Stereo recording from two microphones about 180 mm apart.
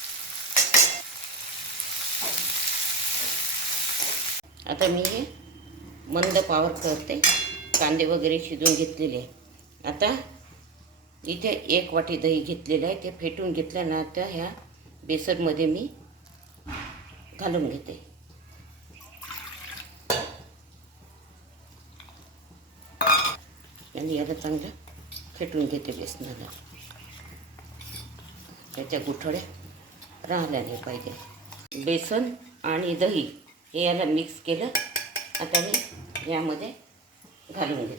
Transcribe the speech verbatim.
आता मी मंद पावर करते. कांदे वगैरे शिजून घेतलेले. आता इथे एक वाटी दही घेतलेलं आहे, ते फेटून घेतलं ना. आता ह्या बेसनमध्ये मी घालून घेते. आणि याला चांगलं फेटून घेते बेसनाला. त्याच्या गुठळ्या राहिल्या नाही पाहिजे. बेसन आणि दही हे याला मिक्स केलं. आता मी यामध्ये घालून घेते.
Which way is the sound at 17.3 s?
45° right (ahead or behind).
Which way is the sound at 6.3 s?
55° right (ahead or behind).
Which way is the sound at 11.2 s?
50° right (ahead or behind).